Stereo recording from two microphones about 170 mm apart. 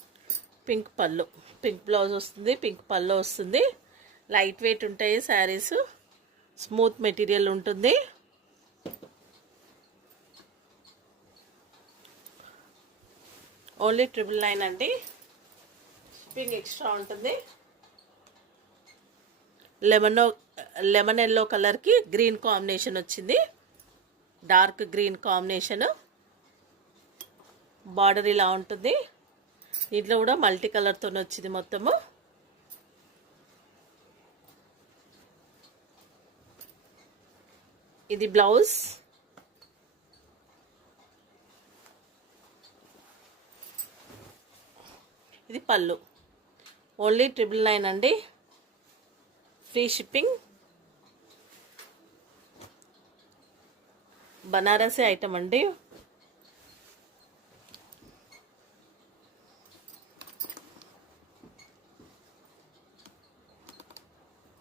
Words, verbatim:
Pink పళ్ళు, pink blouse వస్తుంది, pink పళ్ళు వస్తుంది. లైట్ వెయిట్ ఉంటాయి శారీస్, స్మూత్ మెటీరియల్ ఉంటుంది. ఓన్లీ ట్రిపుల్ నైన్ అండి. షిప్పింగ్ ఎక్స్ట్రా ఉంటుంది. లెమన్ లెమన్ ఎల్లో కలర్కి గ్రీన్ కాంబినేషన్ వచ్చింది, డార్క్ గ్రీన్ కాంబినేషన్. బార్డర్ ఇలా ఉంటుంది. దీంట్లో కూడా మల్టీ కలర్తో వచ్చింది మొత్తము. ఇది బ్లౌజ్. ఇది పళ్ళు. ఓన్లీ ట్రిపుల్ నైన్ అండి, ఫ్రీ షిప్పింగ్. బనారసీ ఐటమ్ అండి.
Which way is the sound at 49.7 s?
35° right (ahead or behind).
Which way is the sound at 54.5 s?
40° right (ahead or behind).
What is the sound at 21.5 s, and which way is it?
Speech, 45° right (ahead or behind).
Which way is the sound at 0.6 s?
45° right (ahead or behind).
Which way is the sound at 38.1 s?
45° right (ahead or behind).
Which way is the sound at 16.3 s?
50° right (ahead or behind).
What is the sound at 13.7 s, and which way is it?
Speech, 40° right (ahead or behind).